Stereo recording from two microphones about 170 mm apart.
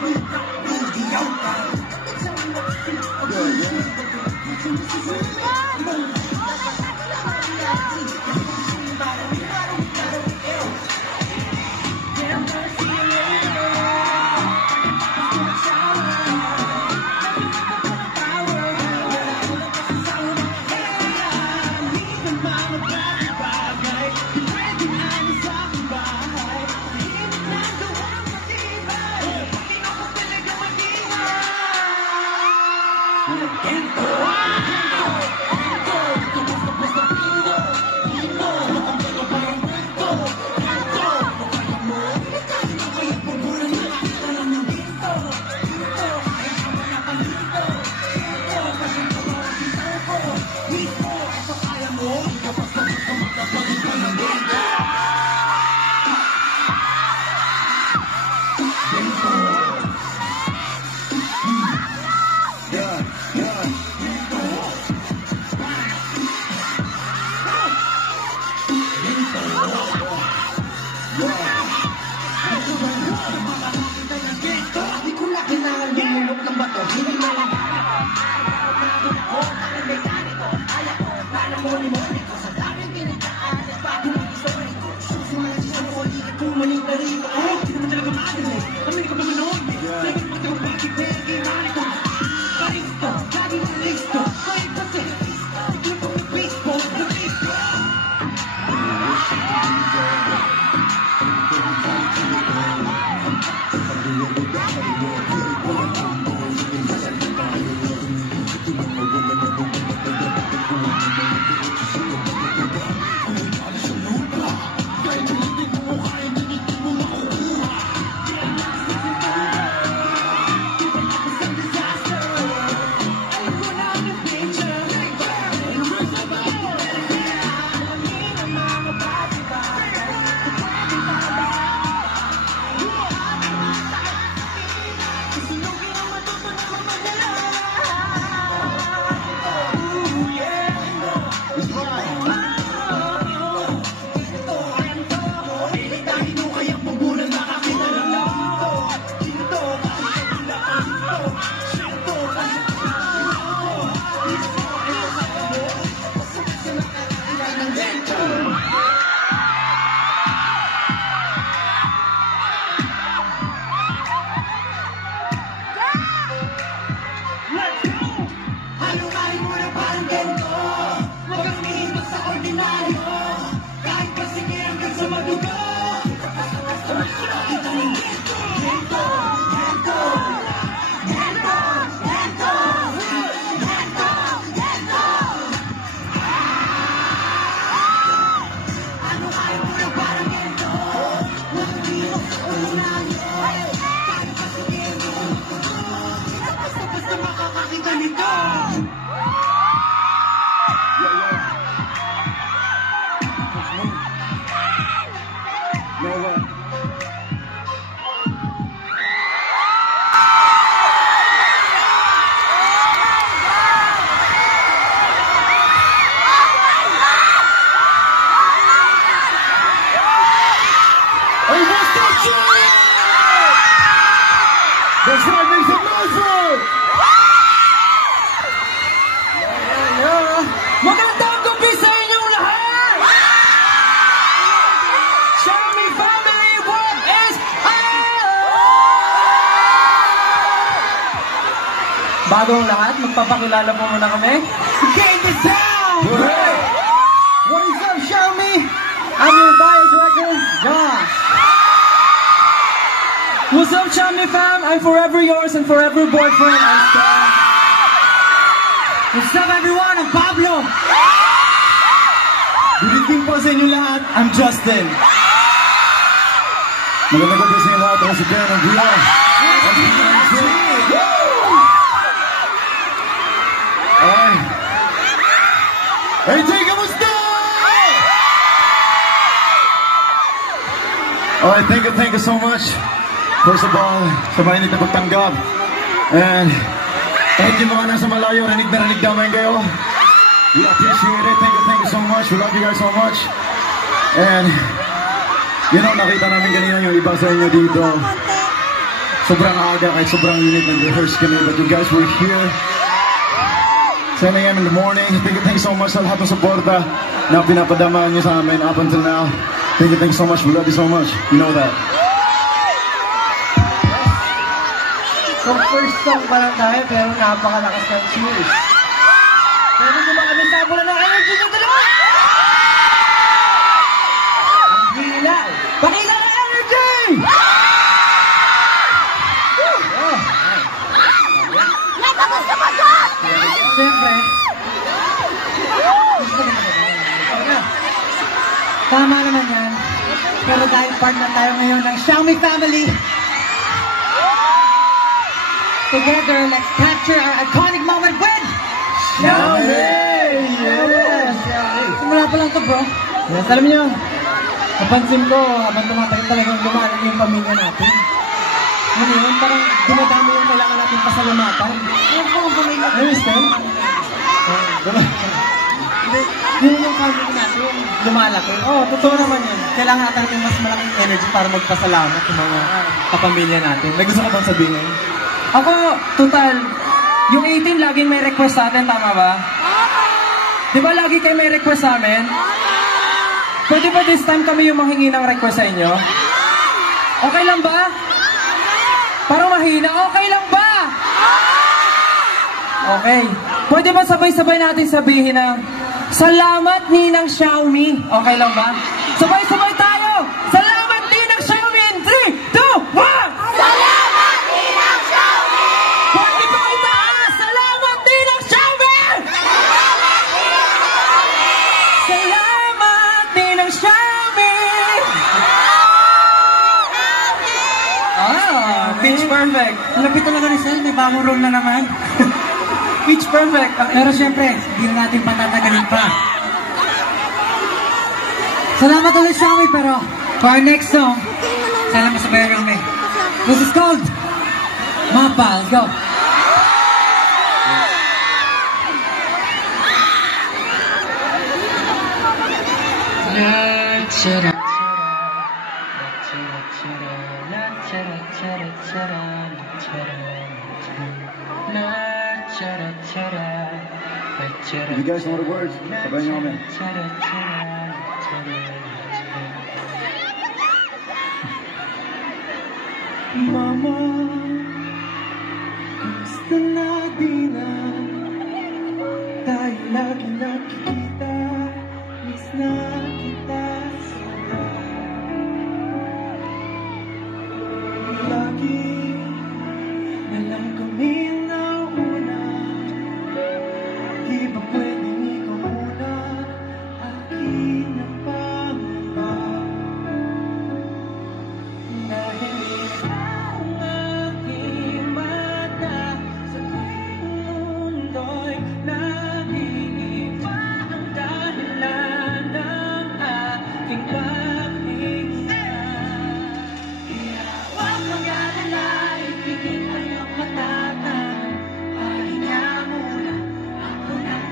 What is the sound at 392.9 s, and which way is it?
A man's voice, 25° left (ahead or behind).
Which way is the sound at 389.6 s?
25° left (ahead or behind).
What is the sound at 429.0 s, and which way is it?
A man's voice, 30° left (ahead or behind).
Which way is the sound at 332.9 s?
25° right (ahead or behind).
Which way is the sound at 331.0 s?
75° right (ahead or behind).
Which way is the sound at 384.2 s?
25° left (ahead or behind).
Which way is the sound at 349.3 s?
25° left (ahead or behind).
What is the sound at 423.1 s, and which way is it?
A man's voice, 20° left (ahead or behind).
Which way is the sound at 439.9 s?
85° right.